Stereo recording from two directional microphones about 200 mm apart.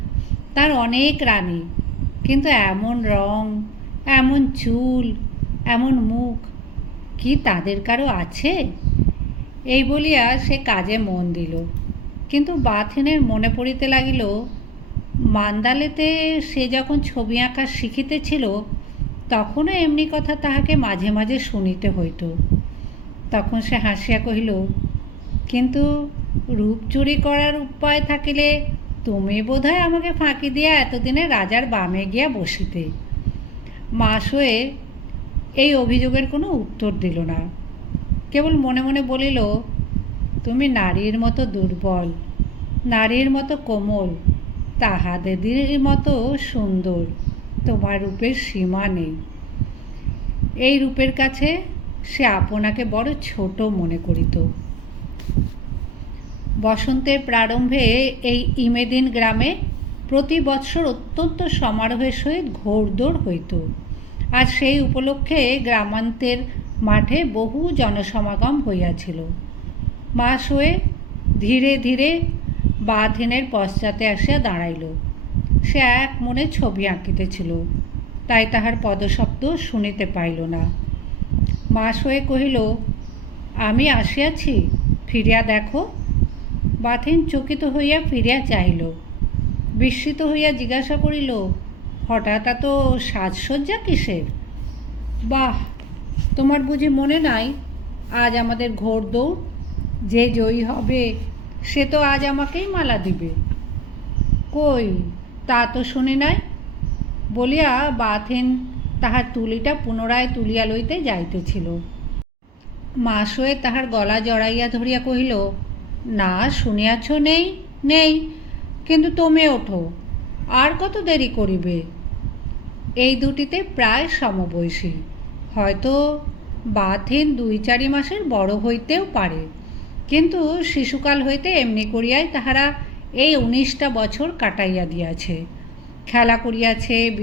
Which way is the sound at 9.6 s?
40° left (ahead or behind).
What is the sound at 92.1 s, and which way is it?
A woman's voice, 40° left (ahead or behind).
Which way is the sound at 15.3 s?
40° left (ahead or behind).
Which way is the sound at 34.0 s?
40° left (ahead or behind).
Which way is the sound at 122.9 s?
35° left (ahead or behind).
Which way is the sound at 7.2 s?
40° left (ahead or behind).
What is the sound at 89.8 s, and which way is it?
A woman's voice, 40° left (ahead or behind).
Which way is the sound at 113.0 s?
35° left (ahead or behind).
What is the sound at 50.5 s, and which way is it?
Speech, 40° left (ahead or behind).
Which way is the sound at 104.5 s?
30° left (ahead or behind).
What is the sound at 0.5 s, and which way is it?
Speech, 40° left (ahead or behind).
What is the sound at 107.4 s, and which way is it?
A woman's voice, 35° left (ahead or behind).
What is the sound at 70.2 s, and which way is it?
A woman's voice, 40° left (ahead or behind).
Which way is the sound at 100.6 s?
35° left (ahead or behind).